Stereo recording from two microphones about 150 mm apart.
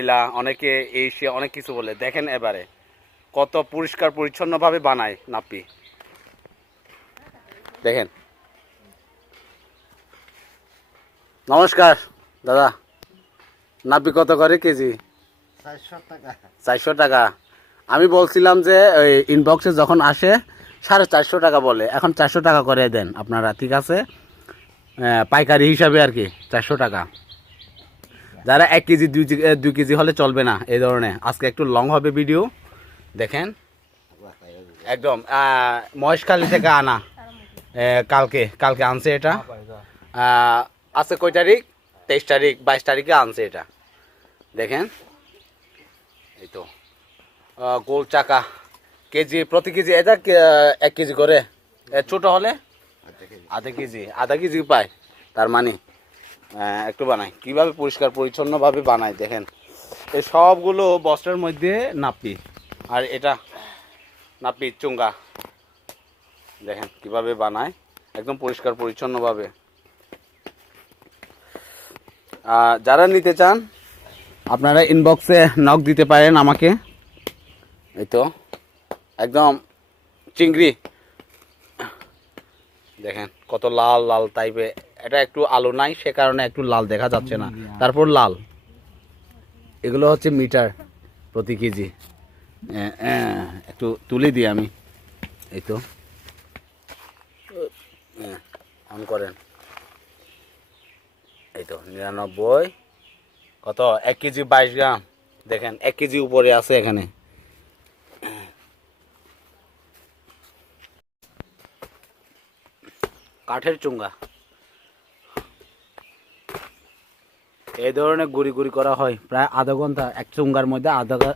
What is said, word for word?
অনেকে এই সে অনেক কিছু বলে, দেখেন এবারে কত পরিষ্কার পরিচ্ছন্নভাবে বানায় নাপি। দেখেন। নমস্কার দাদা, নাপি কত করে কেজি? চারশো টাকা। চারশো টাকা। আমি বলছিলাম যে ওই ইনবক্সে যখন আসে সাড়ে চারশো টাকা বলে, এখন চারশো টাকা করে দেন আপনারা, ঠিক আছে? পাইকারি হিসাবে আর কি চারশো টাকা। যারা এক কেজি দুই দুই কেজি হলে চলবে না এই ধরনের। আজকে একটু লং হবে ভিডিও। দেখেন একদম মহেশখালী থেকে আনা, কালকে কালকে আনছে এটা। আজকে কয় তারিখ? তেইশ তারিখ বাইশ তারিখে আনছে এটা। দেখেন এই তো গোল চাকা কেজি, প্রতি কেজি এটা এক কেজি করে, ছোট হলে আধা কেজি আধা কেজি পায়। তার মানে একটু বানাই কিভাবে পরিষ্কার পরিচ্ছন্নভাবে বানায়। দেখেন এই সবগুলো বস্তার মধ্যে নাপি, আর এটা নাপি চুঙ্গা। দেখেন কিভাবে বানায় একদম পরিষ্কার পরিচ্ছন্নভাবে। যারা নিতে চান আপনারা ইনবক্সে নক দিতে পারেন আমাকে। এই তো একদম চিংড়ি, দেখেন কত লাল লাল টাইপে। এটা একটু আলো নাই সে কারণে একটু লাল দেখা যাচ্ছে না, তারপর লাল। এগুলো হচ্ছে মিটার প্রতি কেজি। একটু তুলে দিই আমি। এই তো অন করেন। এই তো নিরানব্বই, কত এক কেজি বাইশ গ্রাম। দেখেন এক কেজি উপরে আছে এখানে। কাঠের চুঙ্গা, এই ধরনের গুড়ি গুড়ি করা হয় প্রায় আধা ঘন্টা। এক চুঙ্গার মধ্যে আধা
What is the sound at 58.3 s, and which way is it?
Speech, 35° left (ahead or behind).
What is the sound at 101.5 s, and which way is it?
Speech, 15° left (ahead or behind).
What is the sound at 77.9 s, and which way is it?
Speech, 20° left (ahead or behind).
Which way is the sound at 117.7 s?
10° right (ahead or behind).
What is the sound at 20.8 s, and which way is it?
A man's voice, 25° left (ahead or behind).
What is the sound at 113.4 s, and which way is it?
Speech, 10° right (ahead or behind).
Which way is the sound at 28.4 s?
15° left (ahead or behind).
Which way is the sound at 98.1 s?
25° left (ahead or behind).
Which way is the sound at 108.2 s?
45° left (ahead or behind).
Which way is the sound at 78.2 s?
35° left (ahead or behind).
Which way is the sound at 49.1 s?
5° left (ahead or behind).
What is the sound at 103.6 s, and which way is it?
Speech, 35° left (ahead or behind).